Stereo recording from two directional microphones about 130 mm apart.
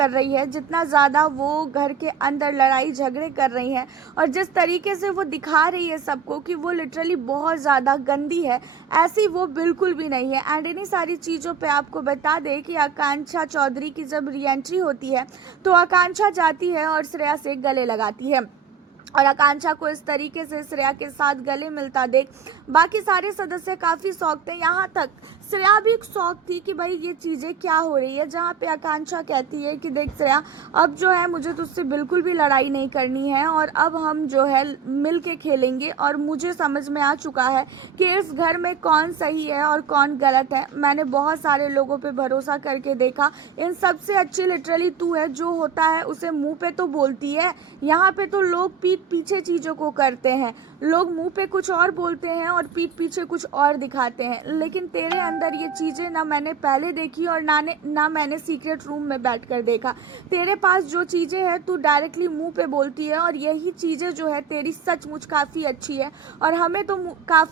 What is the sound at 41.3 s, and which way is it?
A woman's voice, 35° right (ahead or behind).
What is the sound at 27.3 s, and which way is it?
A woman's voice, 40° right (ahead or behind).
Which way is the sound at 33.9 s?
15° right (ahead or behind).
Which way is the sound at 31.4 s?
30° right (ahead or behind).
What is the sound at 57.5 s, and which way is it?
Speech, 40° right (ahead or behind).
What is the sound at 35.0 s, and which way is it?
A woman's voice, 30° right (ahead or behind).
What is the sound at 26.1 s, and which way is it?
A woman's voice, 15° right (ahead or behind).